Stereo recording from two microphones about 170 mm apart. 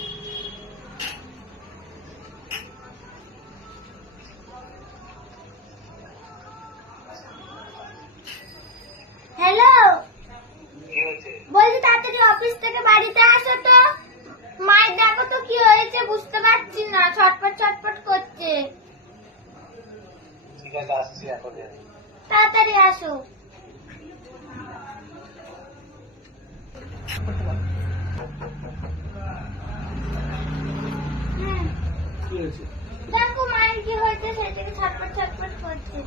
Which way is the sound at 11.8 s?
20° right (ahead or behind).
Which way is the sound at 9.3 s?
20° right (ahead or behind).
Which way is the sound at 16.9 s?
15° right (ahead or behind).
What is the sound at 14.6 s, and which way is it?
Child singing, 20° right (ahead or behind).